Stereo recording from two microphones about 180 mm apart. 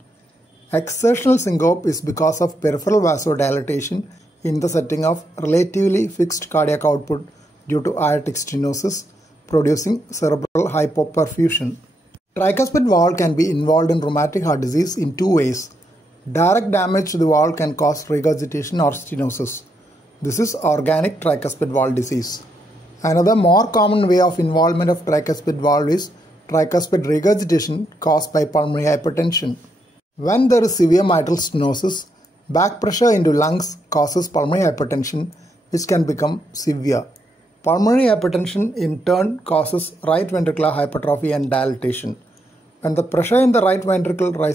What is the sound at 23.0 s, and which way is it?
Speech, 20° left (ahead or behind).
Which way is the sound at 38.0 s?
5° left (ahead or behind).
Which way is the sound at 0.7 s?
15° left (ahead or behind).